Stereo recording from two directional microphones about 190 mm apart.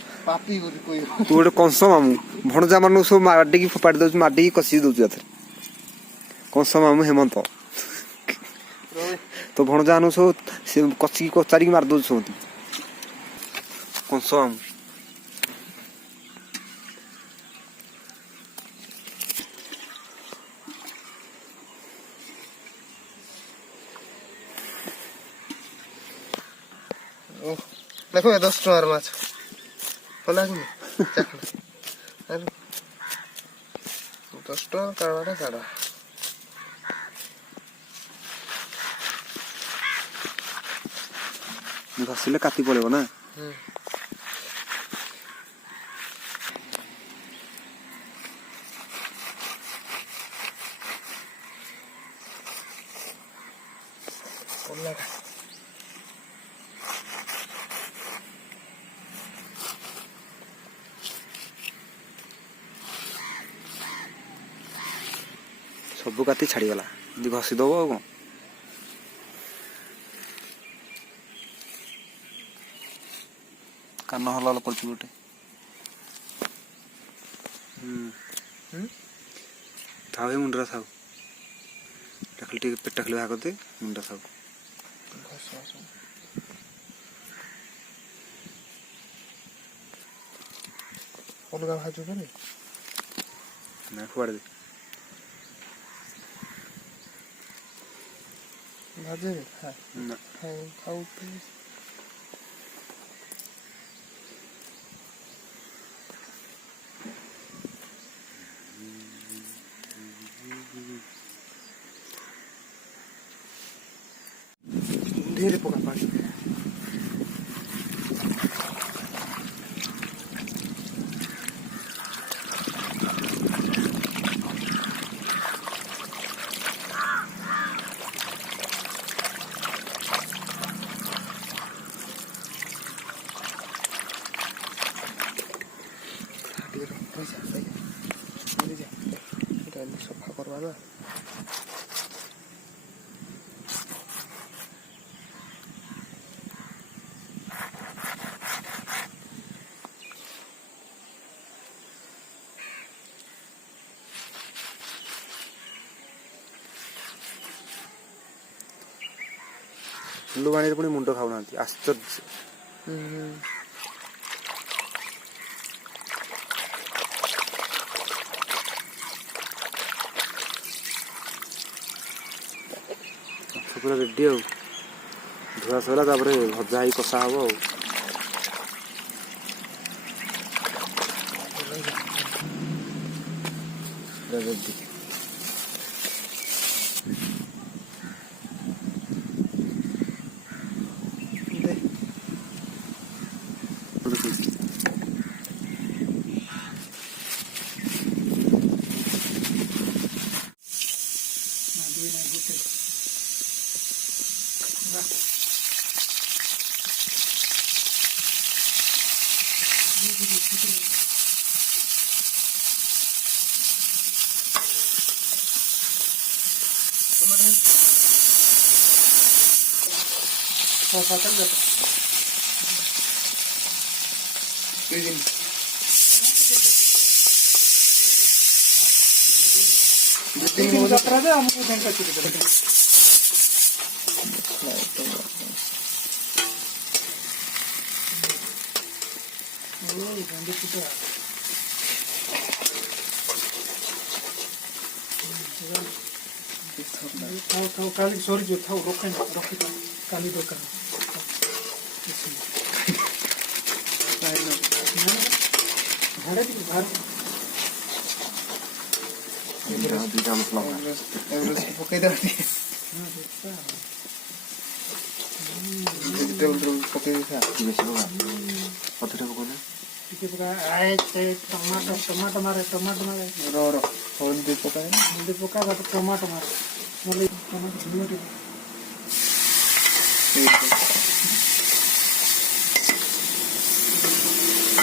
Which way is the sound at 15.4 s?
65° left (ahead or behind).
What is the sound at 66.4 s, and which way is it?
Speech, centre (ahead or behind).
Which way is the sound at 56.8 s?
15° left (ahead or behind).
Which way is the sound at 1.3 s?
Centre (ahead or behind).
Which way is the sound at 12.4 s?
35° left (ahead or behind).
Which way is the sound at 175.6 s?
10° right (ahead or behind).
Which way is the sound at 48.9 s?
15° left (ahead or behind).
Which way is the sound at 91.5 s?
20° left (ahead or behind).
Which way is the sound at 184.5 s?
25° right (ahead or behind).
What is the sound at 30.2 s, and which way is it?
Speech, centre (ahead or behind).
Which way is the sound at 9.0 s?
Centre (ahead or behind).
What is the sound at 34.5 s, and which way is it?
Speech, centre (ahead or behind).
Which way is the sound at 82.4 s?
Centre (ahead or behind).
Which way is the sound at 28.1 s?
Centre (ahead or behind).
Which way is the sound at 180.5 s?
5° left (ahead or behind).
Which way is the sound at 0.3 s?
30° left (ahead or behind).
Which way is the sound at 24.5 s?
10° left (ahead or behind).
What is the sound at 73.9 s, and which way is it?
Speech, centre (ahead or behind).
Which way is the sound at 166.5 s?
Centre (ahead or behind).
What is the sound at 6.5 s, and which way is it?
Speech, 5° left (ahead or behind).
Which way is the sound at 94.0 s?
5° right (ahead or behind).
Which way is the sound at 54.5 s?
15° left (ahead or behind).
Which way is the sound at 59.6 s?
Centre (ahead or behind).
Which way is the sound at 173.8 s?
10° right (ahead or behind).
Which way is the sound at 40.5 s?
5° right (ahead or behind).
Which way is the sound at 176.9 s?
Centre (ahead or behind).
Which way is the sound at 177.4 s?
5° left (ahead or behind).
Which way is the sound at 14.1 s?
5° right (ahead or behind).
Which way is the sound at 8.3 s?
Centre (ahead or behind).